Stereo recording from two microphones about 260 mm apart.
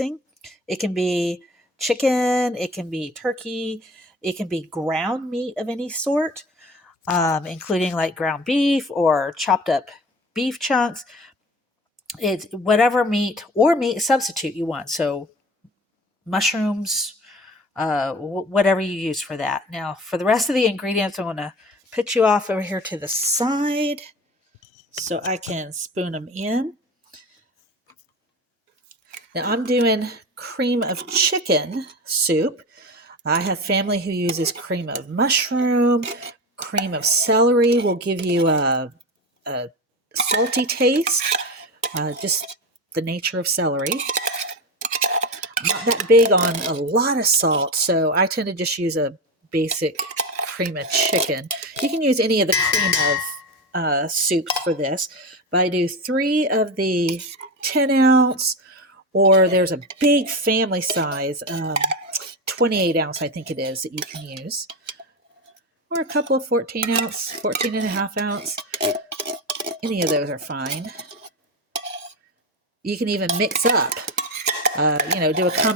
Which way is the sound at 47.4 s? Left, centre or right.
Right.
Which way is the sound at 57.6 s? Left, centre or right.
Right.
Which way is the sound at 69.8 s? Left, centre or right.
Right.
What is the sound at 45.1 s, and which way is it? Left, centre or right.
Stir, right.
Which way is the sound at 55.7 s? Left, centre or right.
Right.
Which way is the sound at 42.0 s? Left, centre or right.
Right.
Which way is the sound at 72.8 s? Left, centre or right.
Right.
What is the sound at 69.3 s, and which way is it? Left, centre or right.
Cutlery, right.